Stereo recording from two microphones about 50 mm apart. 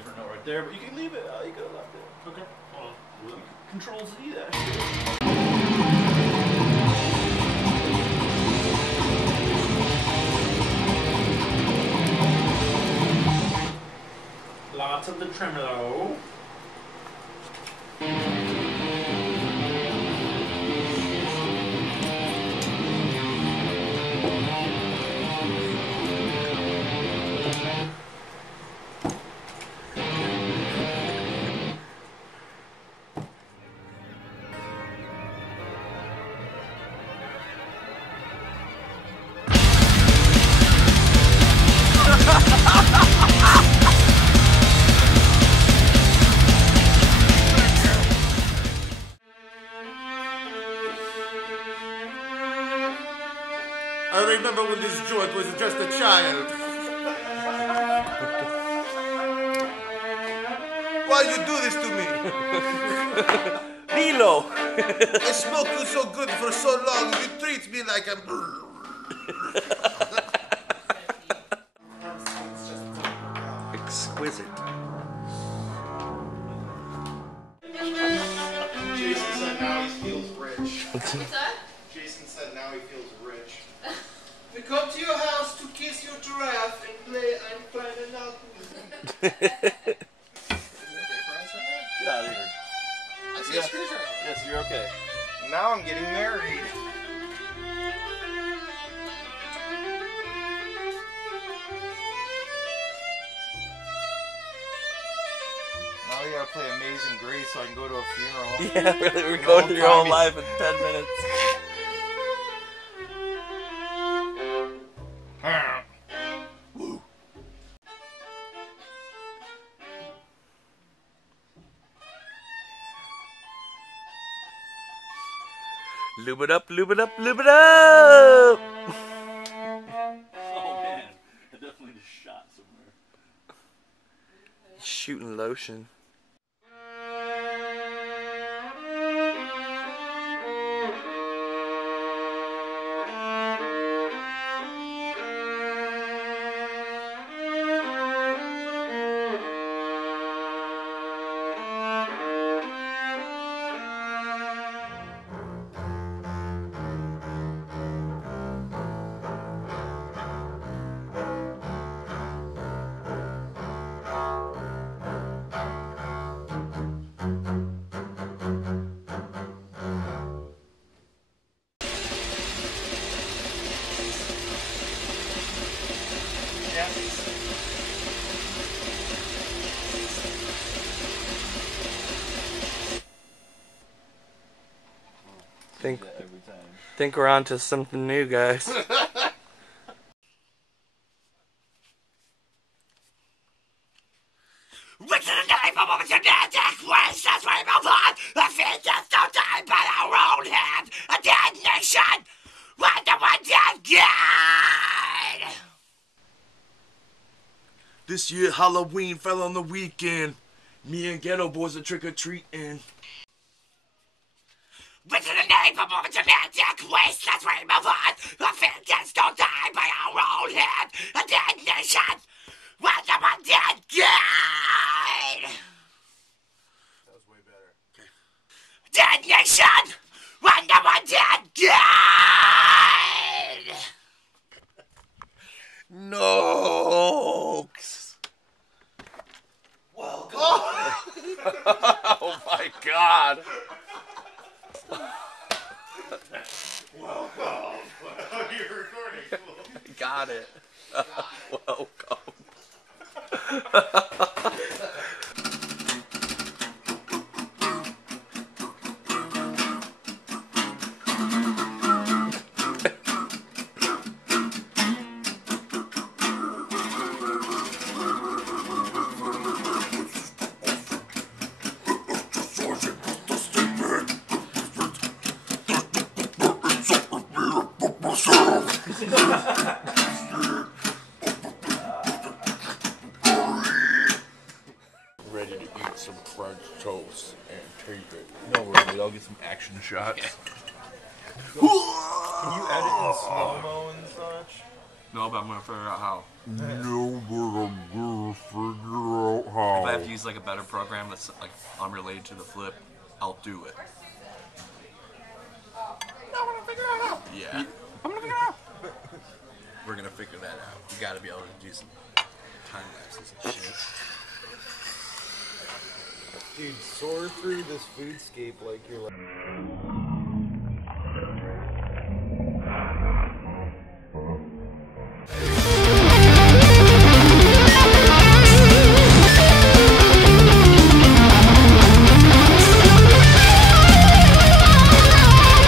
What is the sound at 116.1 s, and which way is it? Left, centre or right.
Violin, centre.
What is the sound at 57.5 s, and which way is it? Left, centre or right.
Music, centre.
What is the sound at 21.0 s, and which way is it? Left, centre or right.
Music, centre.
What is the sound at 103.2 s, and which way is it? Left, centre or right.
Violin, centre.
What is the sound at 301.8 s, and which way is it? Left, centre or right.
Speech, centre.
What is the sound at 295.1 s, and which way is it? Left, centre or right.
Cutlery, centre.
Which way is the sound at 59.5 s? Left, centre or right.
Centre.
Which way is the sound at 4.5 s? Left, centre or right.
Centre.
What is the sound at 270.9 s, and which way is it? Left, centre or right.
Sewing machine, centre.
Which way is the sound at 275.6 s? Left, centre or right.
Centre.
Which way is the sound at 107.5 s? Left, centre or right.
Left.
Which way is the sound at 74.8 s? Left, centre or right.
Centre.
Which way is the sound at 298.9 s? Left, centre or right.
Left.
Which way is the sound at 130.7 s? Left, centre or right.
Centre.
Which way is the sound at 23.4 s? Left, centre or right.
Centre.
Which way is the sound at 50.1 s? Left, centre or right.
Centre.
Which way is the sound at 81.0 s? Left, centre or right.
Centre.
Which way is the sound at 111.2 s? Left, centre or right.
Centre.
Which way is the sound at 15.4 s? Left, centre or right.
Centre.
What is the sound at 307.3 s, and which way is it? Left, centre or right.
Speech, centre.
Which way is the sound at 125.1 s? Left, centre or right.
Centre.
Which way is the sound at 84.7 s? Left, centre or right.
Centre.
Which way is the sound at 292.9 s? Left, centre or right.
Left.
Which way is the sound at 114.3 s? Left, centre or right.
Centre.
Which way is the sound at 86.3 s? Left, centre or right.
Centre.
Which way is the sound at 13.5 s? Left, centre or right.
Right.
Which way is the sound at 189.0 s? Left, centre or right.
Centre.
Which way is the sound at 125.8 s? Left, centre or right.
Centre.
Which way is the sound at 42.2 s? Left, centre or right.
Centre.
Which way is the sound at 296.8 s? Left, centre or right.
Left.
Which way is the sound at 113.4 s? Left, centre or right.
Centre.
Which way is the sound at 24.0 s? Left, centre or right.
Centre.